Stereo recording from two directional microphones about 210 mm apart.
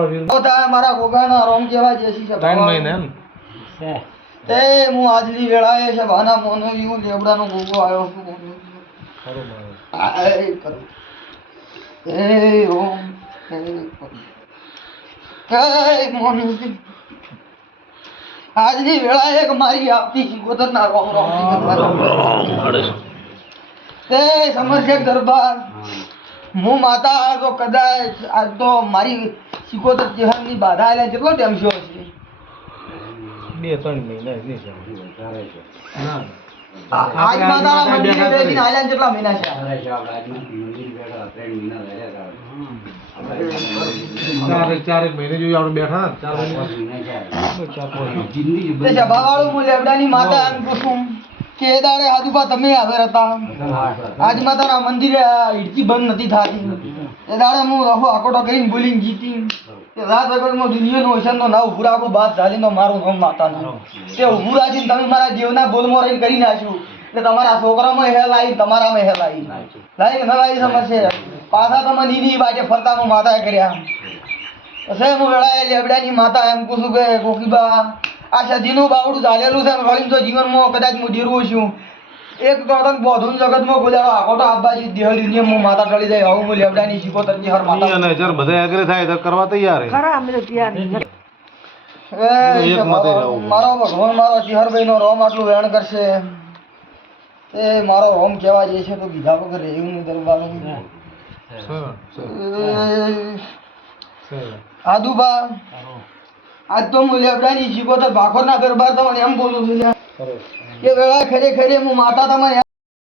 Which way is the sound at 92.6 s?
20° right (ahead or behind).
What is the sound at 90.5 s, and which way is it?
A man's voice, 10° left (ahead or behind).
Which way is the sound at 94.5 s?
10° left (ahead or behind).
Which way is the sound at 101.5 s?
5° right (ahead or behind).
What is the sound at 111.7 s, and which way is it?
A man's voice, 20° left (ahead or behind).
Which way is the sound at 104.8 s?
5° left (ahead or behind).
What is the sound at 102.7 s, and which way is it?
A man's voice, 10° left (ahead or behind).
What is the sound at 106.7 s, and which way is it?
A man's voice, 25° left (ahead or behind).